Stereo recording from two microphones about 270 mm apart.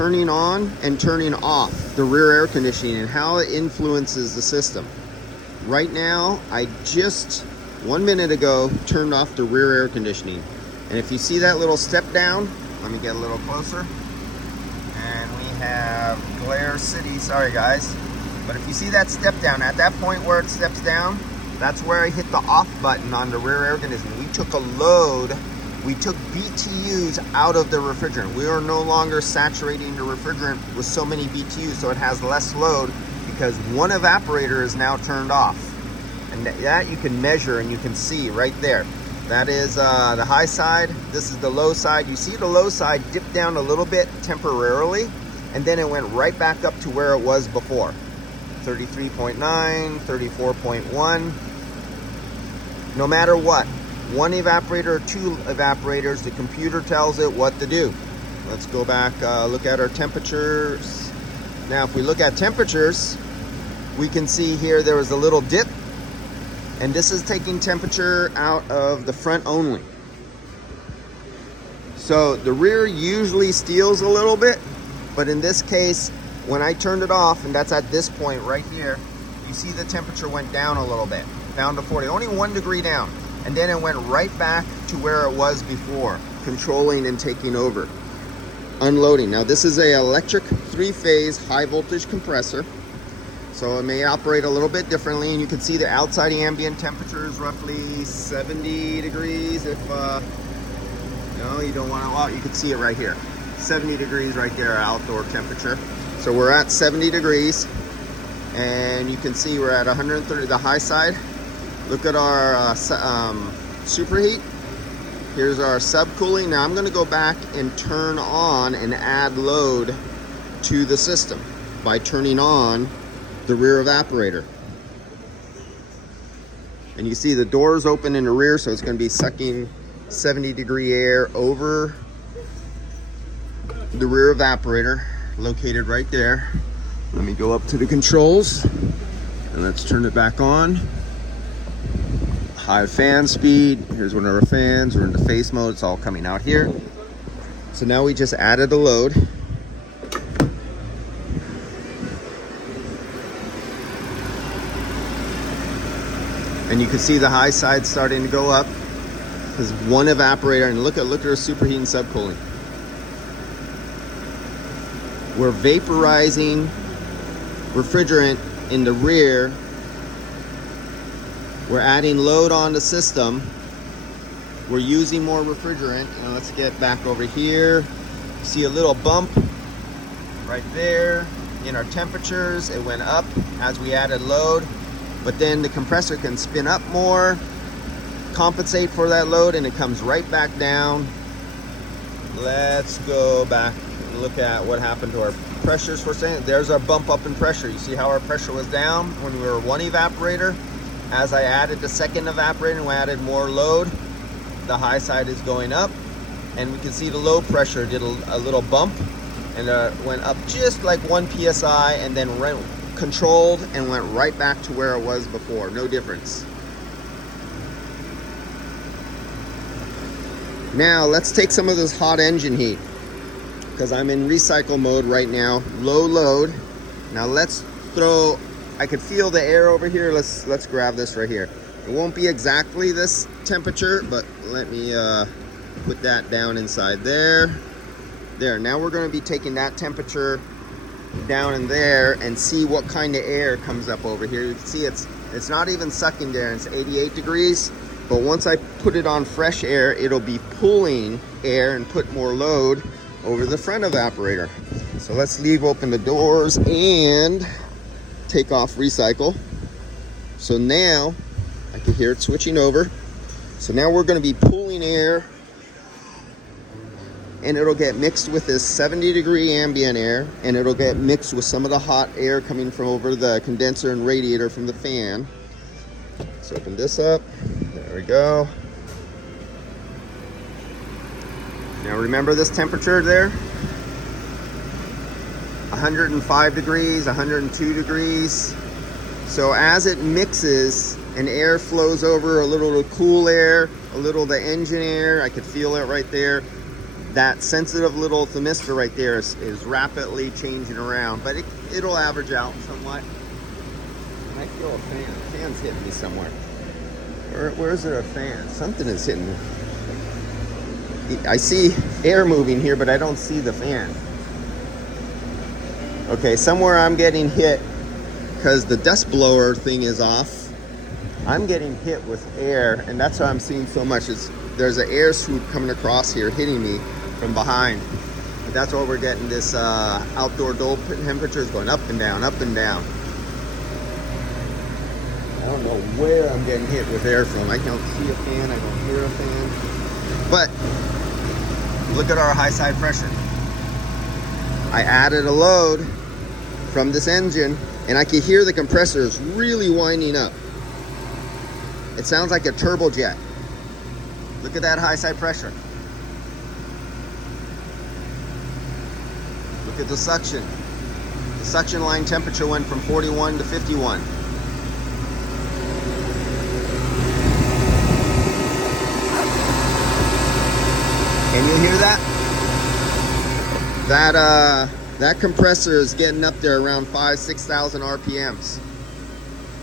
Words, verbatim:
turning on and turning off the rear air conditioning and how it influences the system. Right now, I just one minute ago turned off the rear air conditioning. And if you see that little step down, let me get a little closer. And we have Glare City, sorry guys. But if you see that step down, at that point where it steps down, that's where I hit the off button on the rear air conditioning. We took a load, we took B T Us out of the refrigerant. We are no longer saturating the refrigerant with so many B T Us, so it has less load because one evaporator is now turned off. And that you can measure and you can see right there. That is uh, the high side, this is the low side. You see the low side dip down a little bit temporarily, and then it went right back up to where it was before. thirty-three point nine, thirty-four point one. No matter what, one evaporator or two evaporators, the computer tells it what to do. Let's go back, uh, look at our temperatures. Now, if we look at temperatures, we can see here there was a little dip, and this is taking temperature out of the front only. So the rear usually steals a little bit, but in this case, when I turned it off, and that's at this point right here, you see the temperature went down a little bit, down to forty, only one degree down. And then it went right back to where it was before, controlling and taking over. Unloading. Now this is a electric three-phase high voltage compressor, so it may operate a little bit differently, and you can see the outside ambient temperature is roughly seventy degrees. If uh, no, you don't want to, well, you can see it right here. seventy degrees right there, outdoor temperature. So we're at seventy degrees, and you can see we're at one hundred thirty, the high side. Look at our uh, um, superheat. Here's our subcooling. Now I'm going to go back and turn on and add load to the system by turning on the rear evaporator. And you see the doors open in the rear, so it's going to be sucking seventy degree air over the rear evaporator, located right there. Let me go up to the controls and let's turn it back on. High fan speed. Here's one of our fans. We're in the face mode. It's all coming out here. So now we just added a load. And you can see the high side starting to go up because one evaporator, and look at look at our superheat and subcooling. We're vaporizing refrigerant in the rear. We're adding load on the system. We're using more refrigerant. Now let's get back over here. See a little bump right there in our temperatures. It went up as we added load, but then the compressor can spin up more, compensate for that load, and it comes right back down Let's go back and look at what happened to our pressures for a second. There's our bump up in pressure. You see how our pressure was down when we were one evaporator? As I added the second evaporator and we added more load, the high side is going up. And we can see the low pressure did a, a little bump and uh, went up just like one P S I and then went controlled and went right back to where it was before. No difference. Now let's take some of this hot engine heat because I'm in recycle mode right now, low load. Now let's throw, I could feel the air over here. Let's let's grab this right here. It won't be exactly this temperature, but let me uh, put that down inside there. There, now we're gonna be taking that temperature down in there and see what kind of air comes up over here. You can see it's it's not even sucking there, it's eighty-eight degrees. But once I put it on fresh air, it'll be pulling air and put more load over the front evaporator. So let's leave open the doors and take off recycle. So now I can hear it switching over. So now we're going to be pulling air and it'll get mixed with this seventy degree ambient air and it'll get mixed with some of the hot air coming from over the condenser and radiator from the fan. Let's open this up. There we go. Now remember this temperature there? one hundred five degrees, one hundred two degrees. So as it mixes and air flows over, a little cool air, a little the engine air, I could feel it right there. That sensitive little thermistor right there is, is rapidly changing around, but it, it'll average out somewhat. I feel a fan. The fan's hitting me somewhere. Where, where is there a fan? Something is hitting me. I see air moving here, but I don't see the fan. Okay, somewhere I'm getting hit because the dust blower thing is off. I'm getting hit with air, and that's why I'm seeing so much. It's, there's an air swoop coming across here, hitting me from behind. But that's why we're getting this uh, outdoor dole temperature is going up and down, up and down. I don't know where I'm getting hit with air from. I don't see a fan, I don't hear a fan. But look at our high side pressure. I added a load from this engine and I can hear the compressor is really winding up. It sounds like a turbojet. Look at that high side pressure. Look at the suction. The suction line temperature went from forty-one to fifty-one. Can you hear that? That uh, that compressor is getting up there around five, six thousand R P Ms.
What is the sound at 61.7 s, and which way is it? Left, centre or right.
Speech, centre.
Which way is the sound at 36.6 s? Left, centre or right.
Centre.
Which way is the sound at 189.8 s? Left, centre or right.
Centre.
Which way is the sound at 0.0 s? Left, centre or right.
Centre.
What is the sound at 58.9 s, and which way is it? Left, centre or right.
Speech, centre.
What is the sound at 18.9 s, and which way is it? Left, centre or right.
Speech, centre.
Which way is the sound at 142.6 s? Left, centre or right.
Centre.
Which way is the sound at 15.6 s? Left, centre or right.
Centre.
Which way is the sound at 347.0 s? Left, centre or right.
Centre.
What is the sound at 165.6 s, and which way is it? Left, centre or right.
Speech, centre.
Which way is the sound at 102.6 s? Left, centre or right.
Centre.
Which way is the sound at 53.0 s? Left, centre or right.
Centre.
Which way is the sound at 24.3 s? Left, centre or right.
Centre.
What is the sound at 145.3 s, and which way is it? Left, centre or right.
Speech, centre.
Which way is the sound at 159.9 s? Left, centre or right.
Centre.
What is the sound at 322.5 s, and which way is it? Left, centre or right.
Speech, centre.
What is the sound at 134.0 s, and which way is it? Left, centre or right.
Speech, centre.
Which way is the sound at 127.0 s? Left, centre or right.
Centre.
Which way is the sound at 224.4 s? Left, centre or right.
Left.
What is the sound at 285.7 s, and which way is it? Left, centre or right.
Speech, centre.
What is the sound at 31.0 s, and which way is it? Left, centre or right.
Speech, centre.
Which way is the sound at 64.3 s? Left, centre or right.
Centre.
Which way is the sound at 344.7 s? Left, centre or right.
Centre.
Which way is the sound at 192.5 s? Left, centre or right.
Left.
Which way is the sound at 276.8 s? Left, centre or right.
Centre.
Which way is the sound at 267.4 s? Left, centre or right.
Centre.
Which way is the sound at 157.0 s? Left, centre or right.
Centre.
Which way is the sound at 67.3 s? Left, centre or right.
Centre.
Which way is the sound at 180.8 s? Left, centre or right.
Centre.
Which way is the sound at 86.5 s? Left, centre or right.
Centre.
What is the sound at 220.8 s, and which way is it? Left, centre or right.
Speech, centre.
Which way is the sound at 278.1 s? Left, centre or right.
Centre.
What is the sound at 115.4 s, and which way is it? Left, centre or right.
Speech, centre.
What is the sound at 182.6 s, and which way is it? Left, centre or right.
Speech, centre.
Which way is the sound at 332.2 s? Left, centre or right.
Centre.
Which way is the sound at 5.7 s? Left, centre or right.
Centre.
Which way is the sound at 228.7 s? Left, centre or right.
Centre.